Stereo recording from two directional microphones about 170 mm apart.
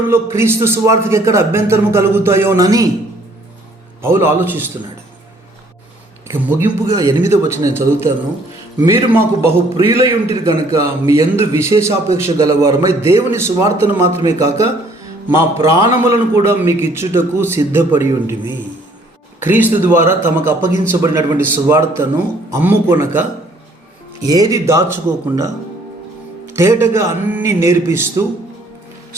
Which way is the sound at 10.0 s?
20° right (ahead or behind).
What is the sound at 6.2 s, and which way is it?
A man's voice, 10° right (ahead or behind).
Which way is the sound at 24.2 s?
20° right (ahead or behind).